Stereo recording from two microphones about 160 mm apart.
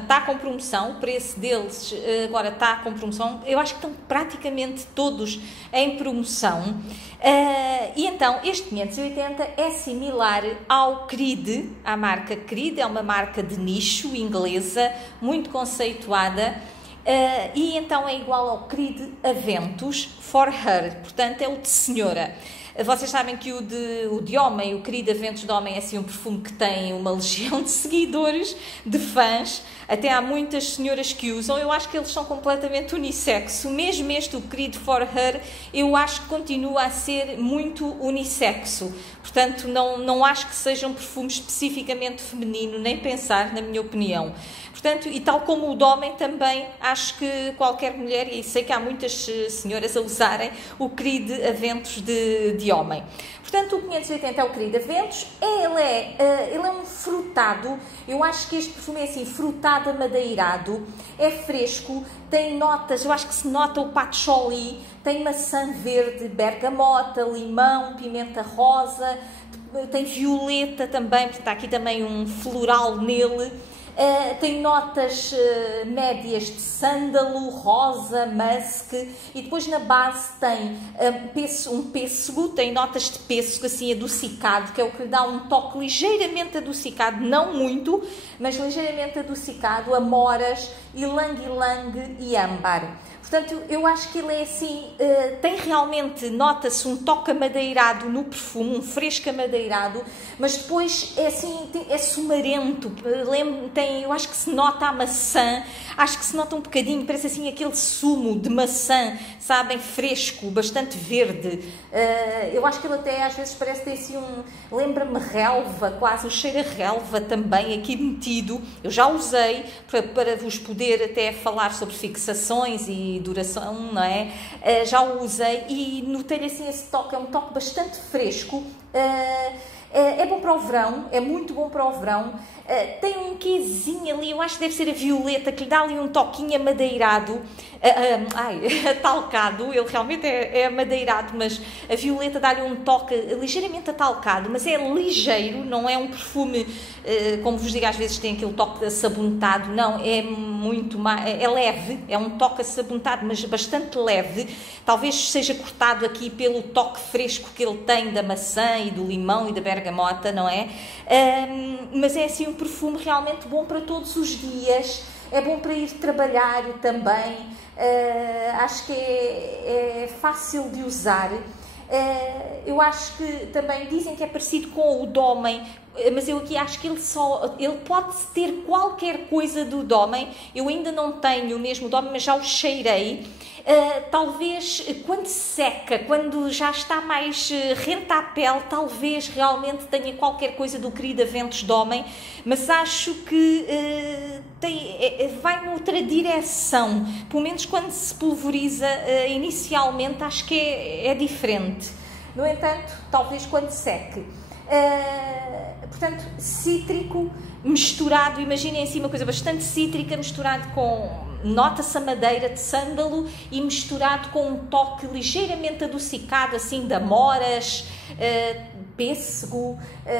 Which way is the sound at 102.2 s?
Centre (ahead or behind).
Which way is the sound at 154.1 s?
Centre (ahead or behind).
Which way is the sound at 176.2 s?
Centre (ahead or behind).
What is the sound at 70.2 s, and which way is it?
A woman's voice, centre (ahead or behind).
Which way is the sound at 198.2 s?
Centre (ahead or behind).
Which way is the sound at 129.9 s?
20° right (ahead or behind).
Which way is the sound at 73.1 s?
15° right (ahead or behind).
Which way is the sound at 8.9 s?
10° right (ahead or behind).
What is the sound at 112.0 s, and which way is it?
A woman's voice, 20° right (ahead or behind).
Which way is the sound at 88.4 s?
15° right (ahead or behind).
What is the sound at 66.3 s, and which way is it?
A woman's voice, 15° right (ahead or behind).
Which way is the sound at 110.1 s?
Centre (ahead or behind).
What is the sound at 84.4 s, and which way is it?
A woman's voice, 15° right (ahead or behind).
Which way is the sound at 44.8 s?
Centre (ahead or behind).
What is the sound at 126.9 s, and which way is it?
A woman's voice, 20° right (ahead or behind).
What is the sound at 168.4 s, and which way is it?
A woman's voice, 20° right (ahead or behind).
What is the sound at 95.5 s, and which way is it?
A woman's voice, centre (ahead or behind).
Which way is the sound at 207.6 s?
5° right (ahead or behind).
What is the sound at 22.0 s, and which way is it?
A woman's voice, centre (ahead or behind).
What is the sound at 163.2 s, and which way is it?
A woman's voice, 20° right (ahead or behind).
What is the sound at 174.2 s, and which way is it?
A woman's voice, 10° right (ahead or behind).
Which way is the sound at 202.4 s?
20° right (ahead or behind).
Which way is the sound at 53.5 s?
15° right (ahead or behind).